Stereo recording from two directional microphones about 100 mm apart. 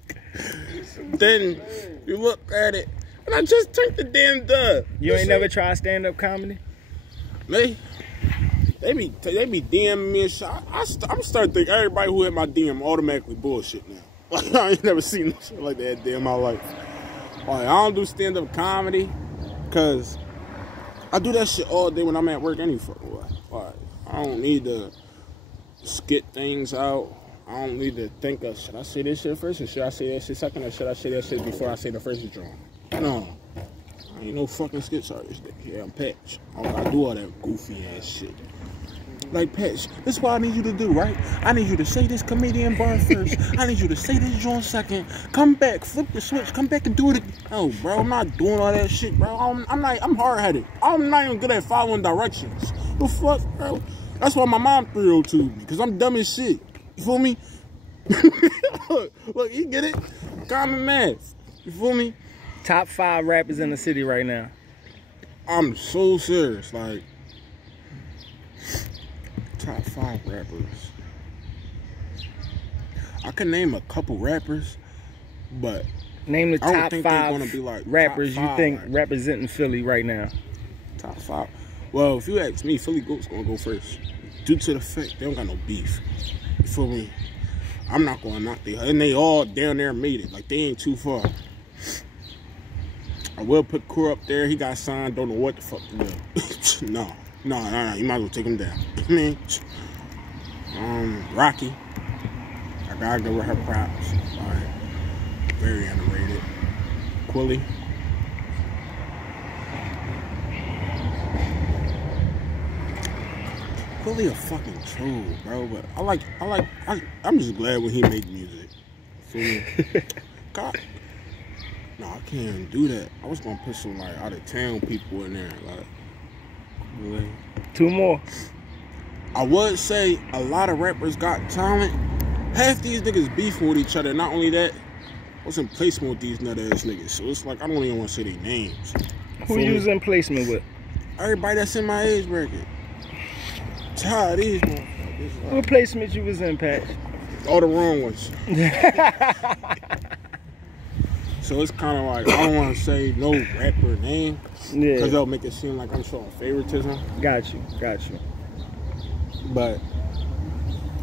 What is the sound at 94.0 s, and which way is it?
Speech, 40° right (ahead or behind).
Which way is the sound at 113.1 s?
5° left (ahead or behind).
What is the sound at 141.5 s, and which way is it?
Speech, 40° right (ahead or behind).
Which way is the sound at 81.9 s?
35° right (ahead or behind).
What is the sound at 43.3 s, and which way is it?
Speech, 40° right (ahead or behind).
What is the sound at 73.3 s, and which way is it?
Speech, 40° right (ahead or behind).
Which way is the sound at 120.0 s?
40° right (ahead or behind).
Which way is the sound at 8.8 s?
40° right (ahead or behind).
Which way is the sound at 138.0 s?
40° right (ahead or behind).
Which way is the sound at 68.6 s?
40° right (ahead or behind).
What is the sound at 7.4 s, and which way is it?
Speech, 40° right (ahead or behind).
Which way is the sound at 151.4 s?
40° right (ahead or behind).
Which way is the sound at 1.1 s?
45° right (ahead or behind).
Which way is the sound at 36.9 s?
35° right (ahead or behind).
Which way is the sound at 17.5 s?
35° right (ahead or behind).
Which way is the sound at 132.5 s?
40° right (ahead or behind).